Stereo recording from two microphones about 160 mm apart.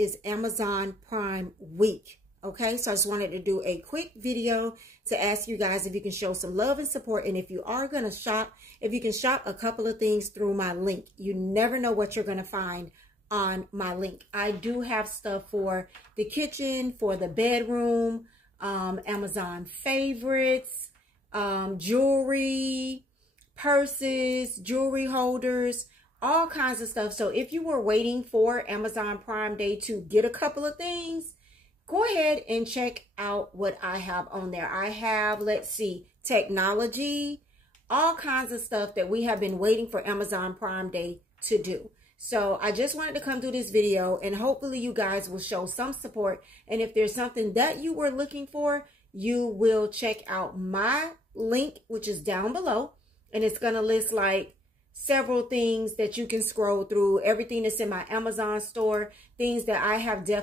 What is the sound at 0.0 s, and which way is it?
A woman's voice, 20° right (ahead or behind).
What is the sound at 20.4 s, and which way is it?
A woman's voice, 10° right (ahead or behind).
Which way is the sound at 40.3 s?
10° right (ahead or behind).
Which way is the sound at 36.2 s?
15° right (ahead or behind).